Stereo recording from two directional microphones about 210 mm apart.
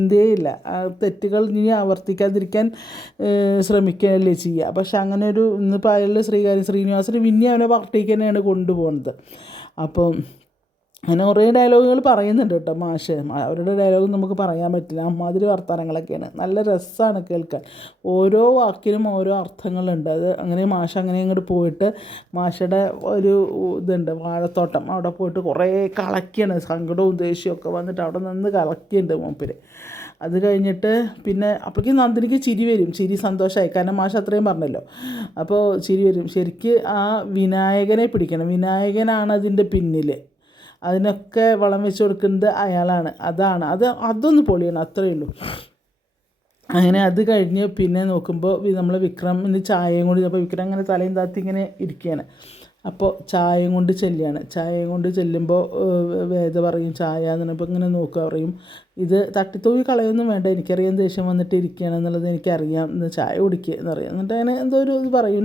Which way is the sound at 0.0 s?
15° left (ahead or behind).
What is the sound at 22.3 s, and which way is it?
Speech, 20° left (ahead or behind).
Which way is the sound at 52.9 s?
25° left (ahead or behind).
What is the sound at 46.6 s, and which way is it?
Speech, 5° left (ahead or behind).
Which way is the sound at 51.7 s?
10° left (ahead or behind).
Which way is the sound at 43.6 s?
20° left (ahead or behind).